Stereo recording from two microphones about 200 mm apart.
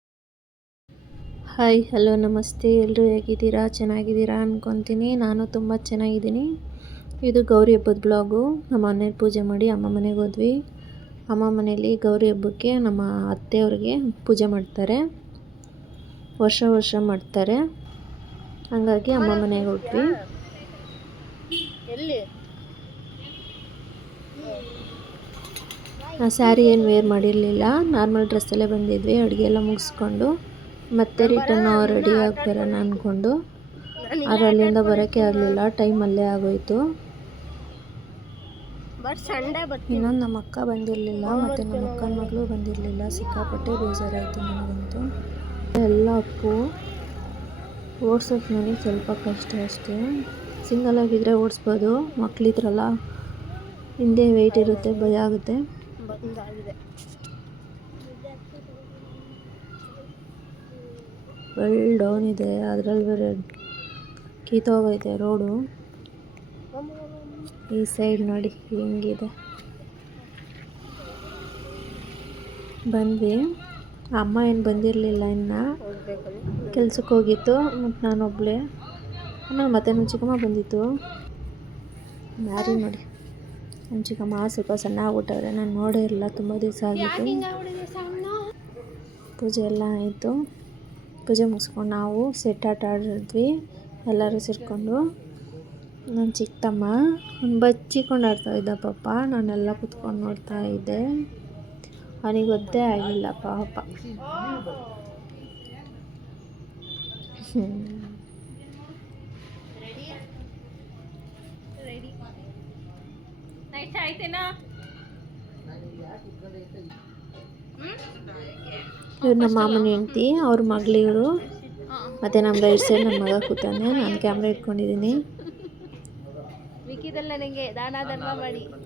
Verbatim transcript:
Hi hello ನಮಸ್ತೆ, ಎಲ್ಲರೂ ಹೇಗಿದ್ದೀರಾ? ಚೆನ್ನಾಗಿದ್ದೀರಾ ಅಂದ್ಕೊತೀನಿ. ನಾನು ತುಂಬ ಚೆನ್ನಾಗಿದ್ದೀನಿ. ಇದು ಗೌರಿ ಹಬ್ಬದ ಬ್ಲಾಗು. ನಮ್ಮ ಮನೇಲಿ ಪೂಜೆ ಮಾಡಿ ಅಮ್ಮ ಮನೆಗೆ ಹೋದ್ವಿ. ಅಮ್ಮ ಮನೇಲಿ ಗೌರಿ ಹಬ್ಬಕ್ಕೆ ನಮ್ಮ ಅತ್ತೆಯವ್ರಿಗೆ ಪೂಜೆ ಮಾಡ್ತಾರೆ, ವರ್ಷ ವರ್ಷ ಮಾಡ್ತಾರೆ. ಹಾಗಾಗಿ ಅಮ್ಮ ಮನೆಗೆ ಹೋದ್ವಿ. ಆ ಸ್ಯಾರಿ ಏನು ವೇರ್ ಮಾಡಿರಲಿಲ್ಲ, ನಾರ್ಮಲ್ ಡ್ರೆಸ್ಸಲ್ಲೇ ಬಂದಿದ್ವಿ. ಅಡುಗೆ ಎಲ್ಲ ಮುಗಿಸ್ಕೊಂಡು ಮತ್ತೆ ರಿಟರ್ನ್ ರೆಡಿ ಆಗ್ಬರೋಣ ಅಂದ್ಕೊಂಡು, ಆದರೆ ಅಲ್ಲಿಂದ ಬರೋಕ್ಕೆ ಆಗಲಿಲ್ಲ, ಟೈಮ್ ಅಲ್ಲೇ ಆಗೋಯಿತು. ಇನ್ನೊಂದು ನಮ್ಮ ಅಕ್ಕ ಬಂದಿರಲಿಲ್ಲ, ಮತ್ತು ನಮ್ಮ ಅಕ್ಕನ ಮಗಳು ಬಂದಿರಲಿಲ್ಲ. ಸಿಕ್ಕಾಪಟ್ಟೆ ಬೇಜಾರಾಯಿತು ನನಗಂತೂ. ಎಲ್ಲ ಅಪ್ಪು ಓಡ್ಸೋಕ್ಕೆ ನನಗೆ ಸ್ವಲ್ಪ ಕಷ್ಟ ಅಷ್ಟೇ. ಸಿಂಗಲ್ ಆಗಿದ್ದರೆ ಓಡಿಸ್ಬೋದು, ಮಕ್ಕಳಿದ್ರಲ್ಲ ಹಿಂದೆ ವೆಯ್ಟ್ ಇರುತ್ತೆ, ಭಯ ಆಗುತ್ತೆ. ವೆಲ್ ಡೌನ್ ಇದೆ, ಅದರಲ್ಲಿ ಬೇರೆ ಕಿತ್ತೋಗೈತೆ ರೋಡು. ಈ ಸೈಡ್ ನೋಡಿ ಹೆಂಗಿದೆ. ಬಂದ್ವಿ. ಅಮ್ಮ ಏನು ಬಂದಿರಲಿಲ್ಲ, ಇನ್ನು ಕೆಲ್ಸಕ್ಕೆ ಹೋಗಿತ್ತು. ಮತ್ತು ನಾನೊಬ್ಬಳೇ. ಆಮೇಲೆ ಮತ್ತೆ ನಮ್ಮ ಚಿಕ್ಕಮ್ಮ ಬಂದಿತ್ತು. ಮ್ಯಾರಿ ನೋಡಿ, ನಮ್ಮ ಚಿಕ್ಕಮ್ಮ ಸ್ವಲ್ಪ ಸಣ್ಣ ಆಗ್ಬಿಟ್ಟವ್ರೆ. ನಾನು ನೋಡೇ ಇಲ್ಲ, ತುಂಬ ದಿವಸ ಆಗಿತ್ತು. ಪೂಜೆ ಎಲ್ಲ ಆಯಿತು. ಪೂಜೆ ಮುಗಿಸ್ಕೊಂಡು ನಾವು ಸೆಟ್ ಆಟ ಆಡಿದ್ವಿ ಎಲ್ಲರೂ ಸೇರಿಕೊಂಡು. ನನ್ನ ಚಿಕ್ಕಮ್ಮ ಒಂದು ಬಚ್ಚಿಕೊಂಡು ಆಡ್ತಾ ಇದ್ದ ಪಾಪ. ನಾನೆಲ್ಲ ಕೂತ್ಕೊಂಡು ನೋಡ್ತಾ ಇದ್ದೆ. ಅವನಿಗೆ ಗೊತ್ತೇ ಆಗಿಲ್ಲ ಪಾಪ. ಇವ್ರು ನಮ್ಮ ಮಾಮನ ಹೆಂಡ್ತಿ, ಅವ್ರ ಮಗಳಿವರು. ಮತ್ತು ನಮ್ಮ ರೈಟ್ ಸೈಡ್ ನನ್ನ ಮಗ ಕೂತಾನೆ. ನಾನು ಕ್ಯಾಮ್ರಾ ಇಟ್ಕೊಂಡಿದ್ದೀನಿ.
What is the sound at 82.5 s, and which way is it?
A woman's voice, 20° left (ahead or behind).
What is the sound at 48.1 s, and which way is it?
A woman's voice, 10° right (ahead or behind).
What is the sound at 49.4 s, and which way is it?
A woman's voice, 10° right (ahead or behind).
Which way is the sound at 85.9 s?
15° right (ahead or behind).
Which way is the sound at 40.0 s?
15° right (ahead or behind).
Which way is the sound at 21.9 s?
45° left (ahead or behind).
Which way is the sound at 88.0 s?
25° left (ahead or behind).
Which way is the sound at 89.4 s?
15° right (ahead or behind).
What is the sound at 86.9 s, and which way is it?
A child's voice, 25° left (ahead or behind).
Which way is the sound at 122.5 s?
25° left (ahead or behind).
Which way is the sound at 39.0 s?
20° left (ahead or behind).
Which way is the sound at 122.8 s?
5° left (ahead or behind).